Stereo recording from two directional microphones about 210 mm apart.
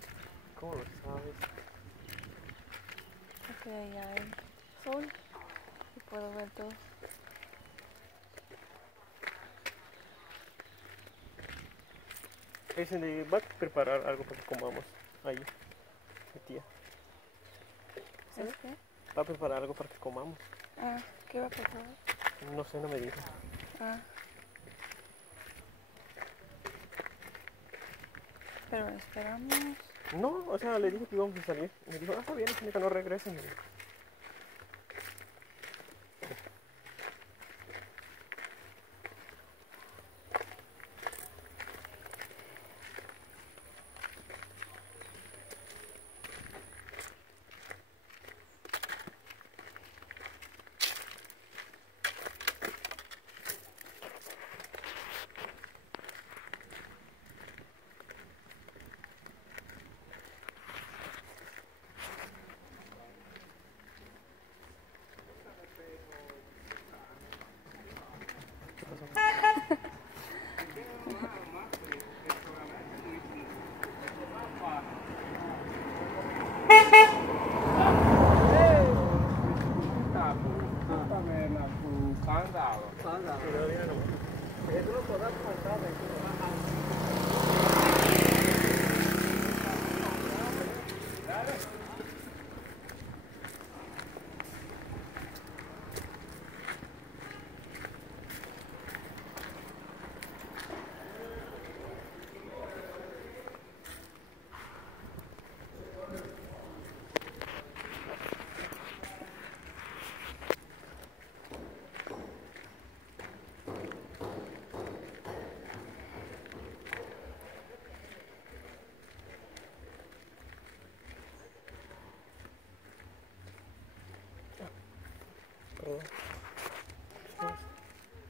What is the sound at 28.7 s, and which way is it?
Speech, 40° left (ahead or behind).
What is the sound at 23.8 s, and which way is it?
Speech, 40° left (ahead or behind).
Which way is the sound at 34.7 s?
60° right (ahead or behind).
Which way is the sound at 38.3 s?
65° right (ahead or behind).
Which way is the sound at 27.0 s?
55° right (ahead or behind).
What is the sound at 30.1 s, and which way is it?
Speech, 5° left (ahead or behind).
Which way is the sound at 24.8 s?
40° right (ahead or behind).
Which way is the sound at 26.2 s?
55° right (ahead or behind).